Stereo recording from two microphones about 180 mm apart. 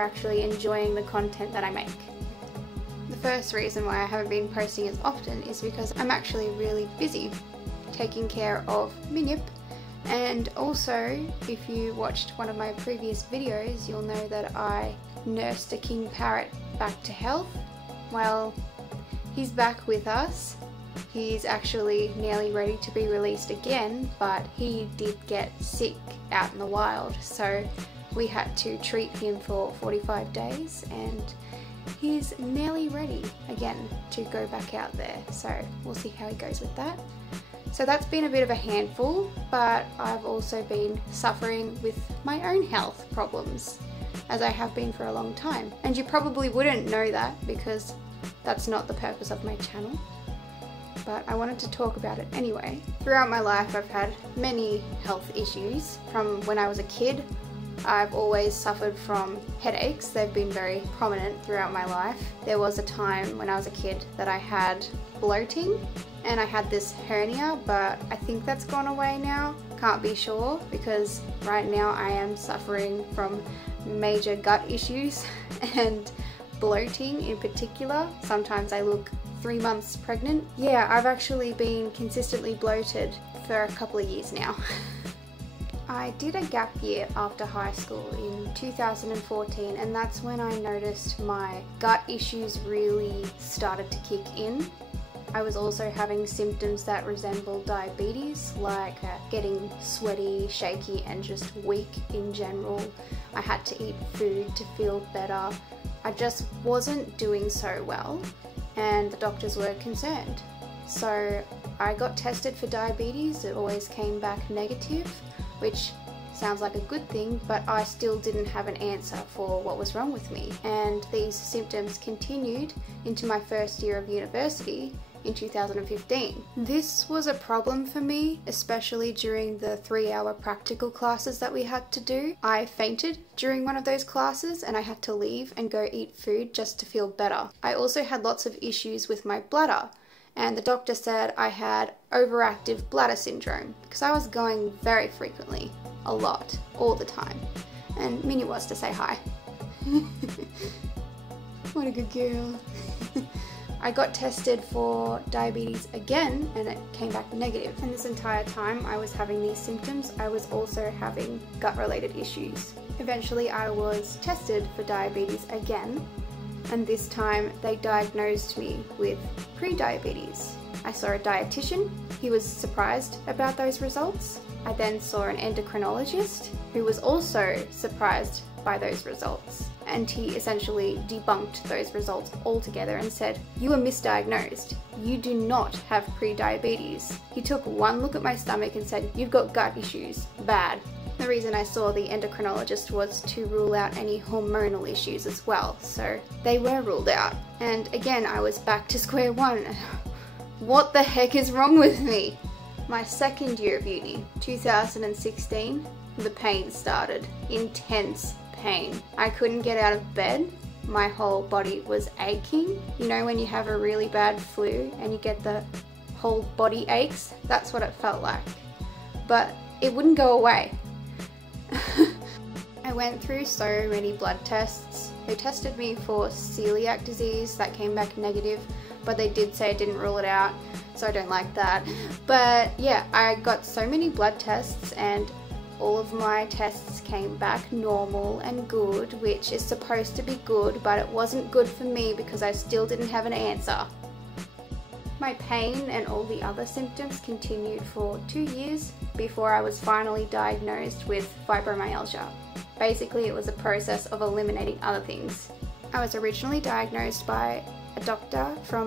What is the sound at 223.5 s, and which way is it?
A woman's voice, 5° left (ahead or behind).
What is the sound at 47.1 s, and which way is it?
Speech, 10° left (ahead or behind).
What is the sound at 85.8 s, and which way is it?
Speech, 5° left (ahead or behind).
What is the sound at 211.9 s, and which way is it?
Speech, 10° left (ahead or behind).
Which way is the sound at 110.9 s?
5° left (ahead or behind).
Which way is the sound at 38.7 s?
Centre (ahead or behind).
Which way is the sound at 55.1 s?
Centre (ahead or behind).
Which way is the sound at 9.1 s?
15° left (ahead or behind).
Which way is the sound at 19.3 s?
10° left (ahead or behind).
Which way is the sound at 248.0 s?
5° right (ahead or behind).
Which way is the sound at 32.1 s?
10° left (ahead or behind).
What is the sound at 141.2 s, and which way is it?
Speech, 10° left (ahead or behind).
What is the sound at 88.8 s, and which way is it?
A woman's voice, 5° left (ahead or behind).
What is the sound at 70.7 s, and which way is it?
A woman's voice, 15° left (ahead or behind).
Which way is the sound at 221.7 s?
15° left (ahead or behind).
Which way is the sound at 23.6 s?
5° left (ahead or behind).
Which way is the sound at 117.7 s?
5° left (ahead or behind).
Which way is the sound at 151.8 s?
15° left (ahead or behind).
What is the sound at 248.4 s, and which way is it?
A woman's voice, 5° left (ahead or behind).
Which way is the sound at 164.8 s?
5° left (ahead or behind).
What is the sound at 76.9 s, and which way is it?
A woman's voice, 10° left (ahead or behind).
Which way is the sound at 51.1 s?
5° left (ahead or behind).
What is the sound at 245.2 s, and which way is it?
A woman's voice, 5° left (ahead or behind).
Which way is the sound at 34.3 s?
5° left (ahead or behind).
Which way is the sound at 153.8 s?
10° left (ahead or behind).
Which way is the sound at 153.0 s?
Centre (ahead or behind).